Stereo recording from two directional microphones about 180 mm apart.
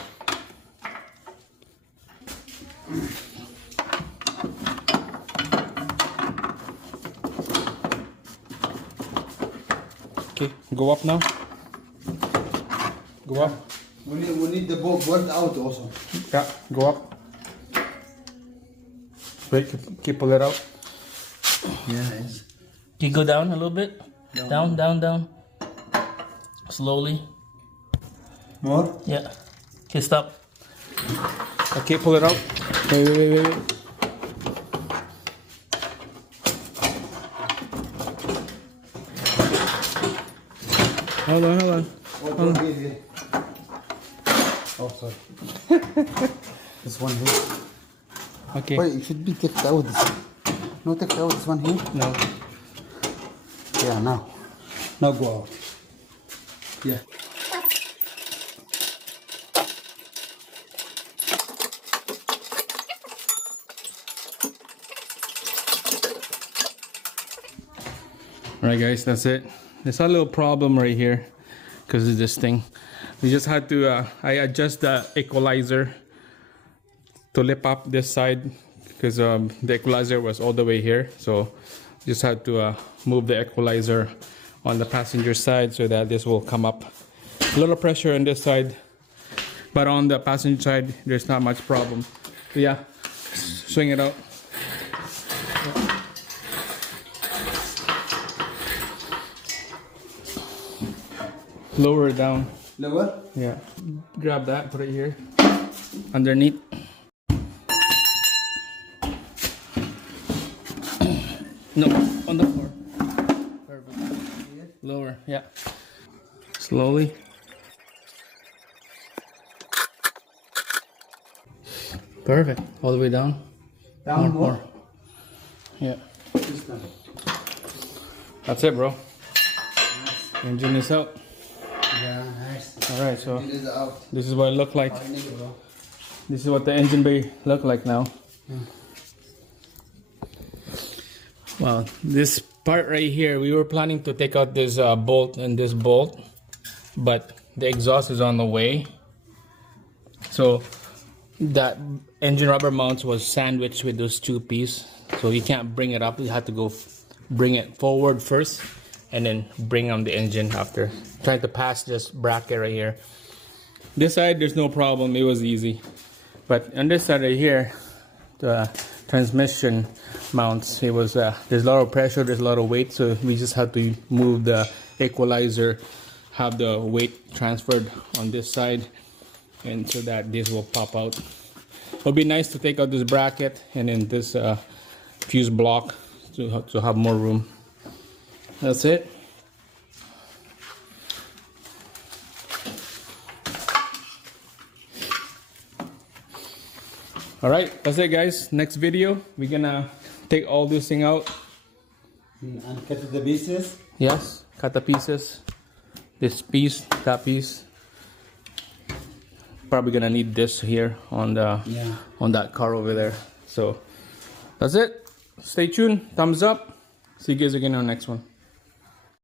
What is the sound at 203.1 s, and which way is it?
Speech, 35° left (ahead or behind).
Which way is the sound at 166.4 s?
10° right (ahead or behind).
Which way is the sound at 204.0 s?
20° left (ahead or behind).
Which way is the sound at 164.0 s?
40° right (ahead or behind).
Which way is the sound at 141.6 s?
60° right (ahead or behind).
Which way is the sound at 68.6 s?
50° left (ahead or behind).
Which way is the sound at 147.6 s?
25° right (ahead or behind).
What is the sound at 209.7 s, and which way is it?
Speech, 15° left (ahead or behind).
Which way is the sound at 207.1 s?
15° left (ahead or behind).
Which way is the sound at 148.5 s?
5° left (ahead or behind).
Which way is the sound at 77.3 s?
75° left (ahead or behind).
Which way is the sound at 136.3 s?
40° left (ahead or behind).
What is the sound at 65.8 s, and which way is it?
Cutlery, 5° right (ahead or behind).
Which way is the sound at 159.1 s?
10° right (ahead or behind).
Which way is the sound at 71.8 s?
80° left.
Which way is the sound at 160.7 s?
20° right (ahead or behind).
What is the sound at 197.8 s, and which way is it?
Speech, 35° left (ahead or behind).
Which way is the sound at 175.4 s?
20° right (ahead or behind).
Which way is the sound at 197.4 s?
25° left (ahead or behind).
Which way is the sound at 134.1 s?
35° left (ahead or behind).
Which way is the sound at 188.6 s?
25° right (ahead or behind).